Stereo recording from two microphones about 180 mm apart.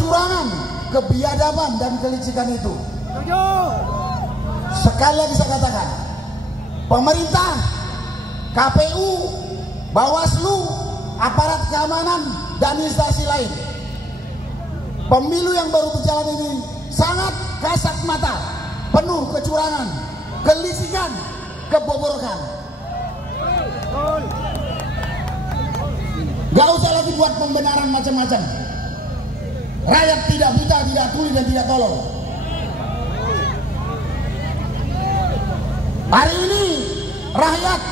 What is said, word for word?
Kecurangan, kebiadaban dan kelicikan itu. Sekali lagi saya katakan, pemerintah, K P U, Bawaslu, aparat keamanan dan instansi lain, pemilu yang baru berjalan ini sangat kasat mata, penuh kecurangan, kelicikan, kebobrokan. Gak usah lagi buat pembenaran macam-macam. Rakyat tidak buta, tidak tuli dan tidak tolol. Hari ini rakyat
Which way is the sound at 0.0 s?
20° left (ahead or behind).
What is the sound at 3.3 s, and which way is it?
Speech, 10° right (ahead or behind).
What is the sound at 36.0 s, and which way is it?
A man's voice, 10° right (ahead or behind).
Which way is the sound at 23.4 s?
70° left (ahead or behind).